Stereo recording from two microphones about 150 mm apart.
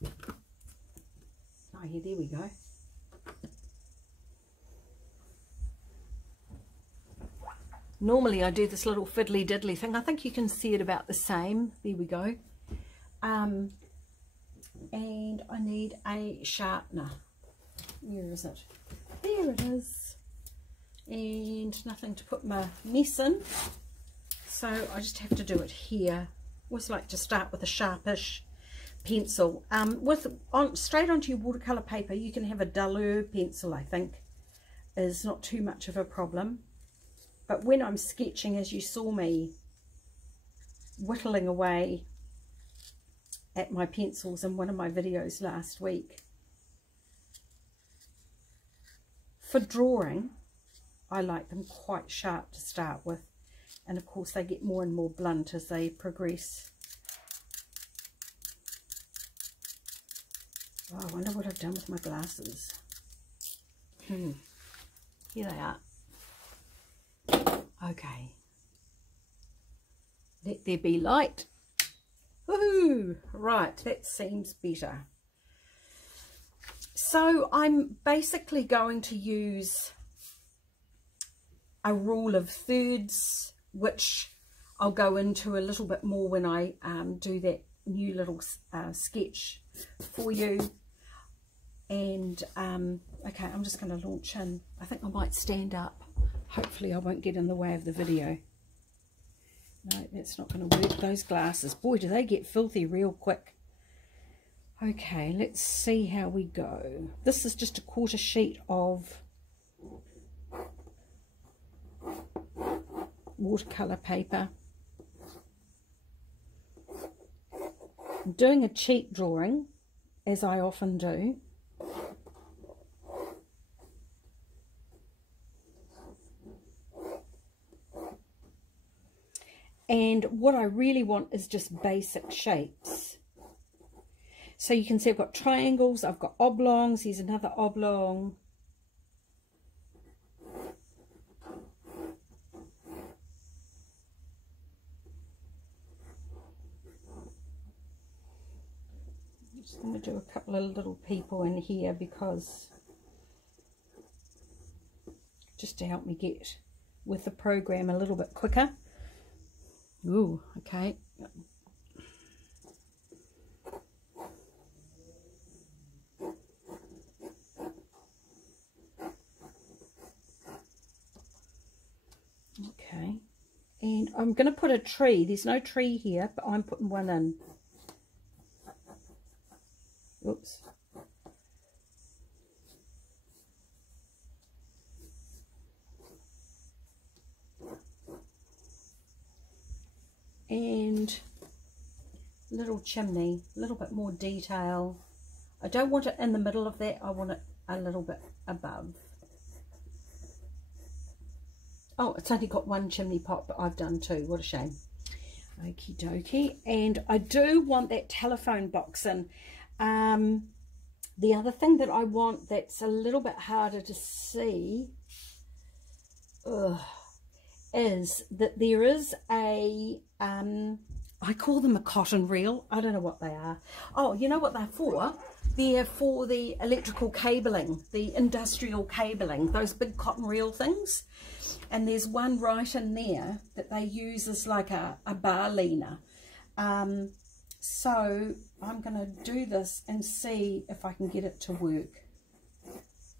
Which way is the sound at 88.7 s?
15° left (ahead or behind).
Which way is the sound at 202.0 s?
35° left (ahead or behind).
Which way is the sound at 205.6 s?
50° left (ahead or behind).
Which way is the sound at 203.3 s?
25° left (ahead or behind).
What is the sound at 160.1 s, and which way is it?
Speech, 35° left (ahead or behind).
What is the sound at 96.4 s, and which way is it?
Speech, 35° left (ahead or behind).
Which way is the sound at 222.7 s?
35° left (ahead or behind).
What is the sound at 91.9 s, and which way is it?
A woman's voice, 10° left (ahead or behind).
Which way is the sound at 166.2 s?
Centre (ahead or behind).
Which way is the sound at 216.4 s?
40° left (ahead or behind).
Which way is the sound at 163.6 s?
Centre (ahead or behind).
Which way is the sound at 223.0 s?
15° left (ahead or behind).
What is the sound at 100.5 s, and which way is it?
Speech, 65° left (ahead or behind).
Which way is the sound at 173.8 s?
40° left (ahead or behind).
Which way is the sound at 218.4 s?
45° left (ahead or behind).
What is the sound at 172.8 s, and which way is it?
Whispering, 35° left (ahead or behind).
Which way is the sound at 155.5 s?
45° left (ahead or behind).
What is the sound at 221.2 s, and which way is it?
Speech, 70° left (ahead or behind).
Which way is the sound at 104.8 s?
50° left (ahead or behind).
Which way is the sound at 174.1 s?
25° left (ahead or behind).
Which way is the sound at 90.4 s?
Centre (ahead or behind).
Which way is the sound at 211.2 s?
40° left (ahead or behind).